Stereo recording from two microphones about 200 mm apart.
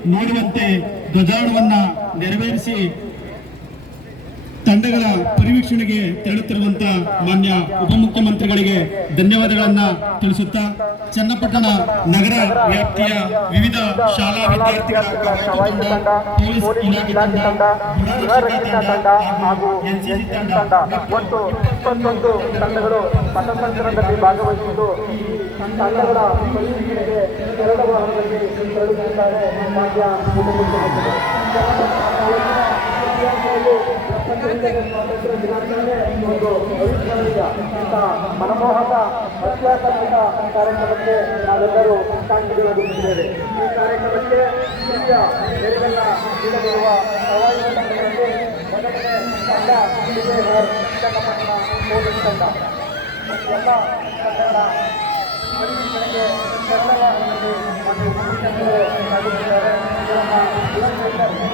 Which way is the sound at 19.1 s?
10° left (ahead or behind).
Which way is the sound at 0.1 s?
35° right (ahead or behind).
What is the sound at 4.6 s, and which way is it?
A man's voice, 35° left (ahead or behind).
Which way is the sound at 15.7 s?
25° right (ahead or behind).